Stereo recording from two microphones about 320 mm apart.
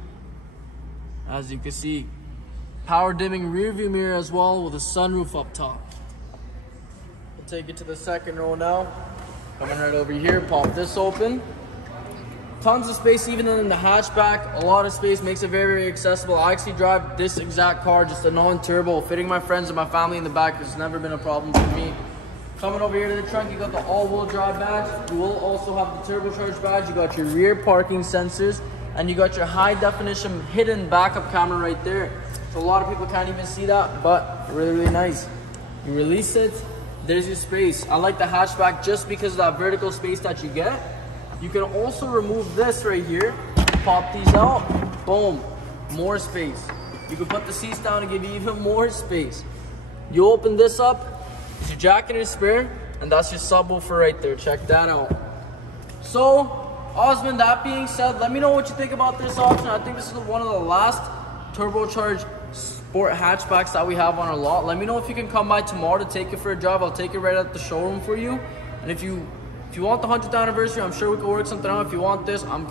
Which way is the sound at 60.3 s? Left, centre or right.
Centre.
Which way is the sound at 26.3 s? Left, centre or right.
Centre.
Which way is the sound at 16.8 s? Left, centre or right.
Centre.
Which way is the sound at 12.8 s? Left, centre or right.
Centre.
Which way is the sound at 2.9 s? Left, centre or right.
Centre.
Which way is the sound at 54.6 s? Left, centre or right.
Left.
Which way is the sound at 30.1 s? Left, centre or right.
Centre.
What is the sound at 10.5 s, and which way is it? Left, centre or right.
Speech, centre.